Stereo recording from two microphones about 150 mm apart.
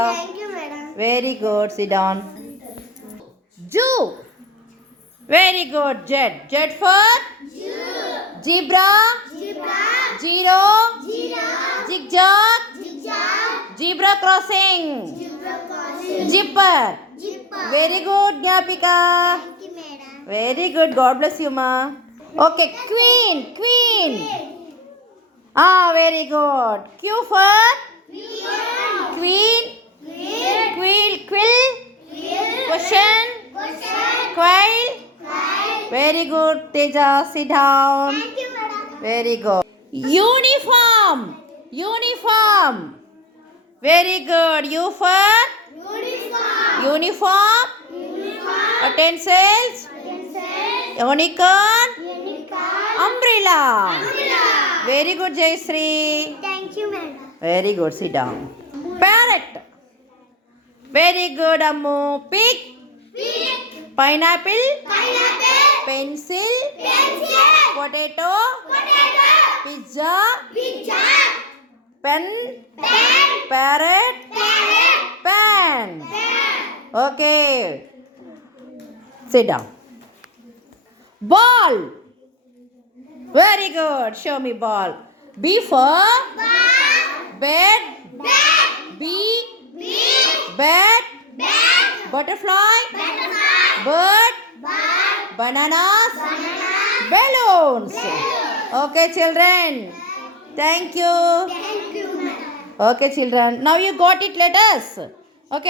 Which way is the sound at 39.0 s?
25° right (ahead or behind).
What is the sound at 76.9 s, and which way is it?
A woman's voice, 15° right (ahead or behind).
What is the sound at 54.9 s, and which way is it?
Speech, 15° right (ahead or behind).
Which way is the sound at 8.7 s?
20° right (ahead or behind).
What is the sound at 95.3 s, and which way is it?
A woman's voice, 25° right (ahead or behind).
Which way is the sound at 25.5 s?
15° right (ahead or behind).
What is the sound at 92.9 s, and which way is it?
Child singing, 75° left (ahead or behind).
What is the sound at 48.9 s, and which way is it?
Speech, 15° right (ahead or behind).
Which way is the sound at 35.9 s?
15° right (ahead or behind).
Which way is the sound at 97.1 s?
20° right (ahead or behind).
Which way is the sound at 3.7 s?
20° right (ahead or behind).